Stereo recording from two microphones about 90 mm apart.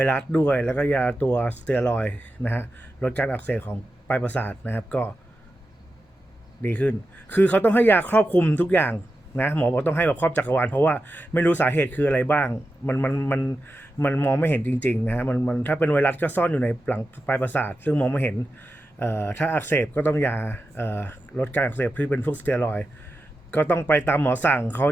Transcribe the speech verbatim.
ไวรัสด้วยแล้วก็ยาตัวสเตียรอยด์นะฮะลดการอักเสบของปลายประสาทนะครับก็ดีขึ้นคือเขาต้องให้ยาครอบคลุมทุกอย่างนะหมอบอกต้องให้แบบครอบจักรวาลเพราะว่าไม่รู้สาเหตุคืออะไรบ้างมันมันมันมันมองไม่เห็นจริงๆนะฮะมันมันถ้าเป็นไวรัสก็ซ่อนอยู่ในหลังปลายประสาทซึ่งมองไม่เห็นเอ่อถ้าอักเสบก็ต้องยาเอ่อลดการอักเสบที่เป็นพวกสเตียรอยด์ก็ต้องไปตามหมอสั่งเขา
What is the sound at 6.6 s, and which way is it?
Speech, 15° left (ahead or behind).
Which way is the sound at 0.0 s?
15° left (ahead or behind).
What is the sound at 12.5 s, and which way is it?
Speech, 25° left (ahead or behind).